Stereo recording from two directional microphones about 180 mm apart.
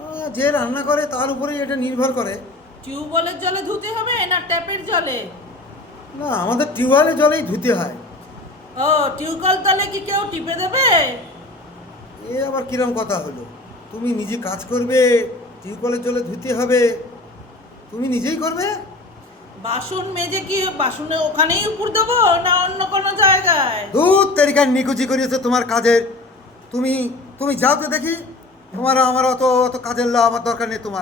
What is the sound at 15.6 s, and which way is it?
A man's voice, 15° left (ahead or behind).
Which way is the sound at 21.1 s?
30° right (ahead or behind).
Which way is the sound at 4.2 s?
40° right (ahead or behind).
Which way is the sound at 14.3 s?
15° left (ahead or behind).